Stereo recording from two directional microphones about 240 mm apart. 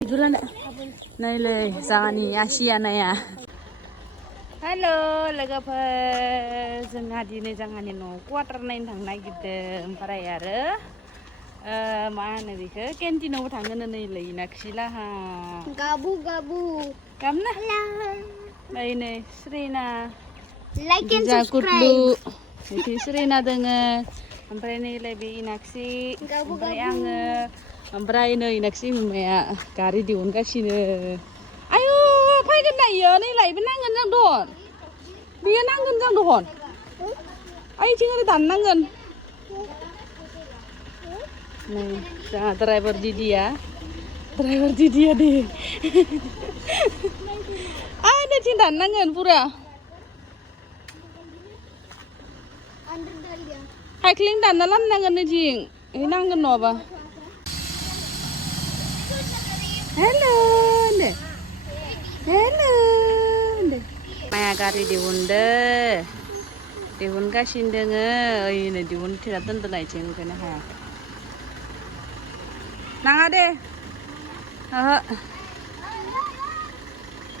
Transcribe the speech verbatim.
ดูแล้วเนี่ยในเลยจานี่อาชีพไหนอ่ะฮัลโหลแล้วก็เพื่อนจังหาดีในจังหานี่น้องควอเตอร์ในทางไหนกิดปรายาระเอ่อมาเนี่ยดิค่ะแคนตินเอาทางนั้นนี่เลยนักศิลาฮะกาบูกาบูกำนะนี่นี่สรีนาlike and subscribe ini seri na dengan amprai ni lebih inaksi amprai ang amprai ni inaksi memang kari diun kasih ni ayo pai kan nak ya ni lagi benangan jang don dia nangan jang don ayo cing ada tan nangan ni sangat driver Didi ya driver Didi ya deh ada cing tan nangan pura hai kling dan nalan nangan ni jing ini nangan no ba hello de hello de maya kari diun de diun ka sindeng ini diun tidak tentu naik jeng kena ha nang ade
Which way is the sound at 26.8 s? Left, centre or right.
Centre.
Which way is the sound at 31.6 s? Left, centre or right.
Right.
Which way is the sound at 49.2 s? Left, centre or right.
Centre.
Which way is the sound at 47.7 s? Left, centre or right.
Right.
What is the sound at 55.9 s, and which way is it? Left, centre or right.
A woman's voice, right.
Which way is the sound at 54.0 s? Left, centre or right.
Centre.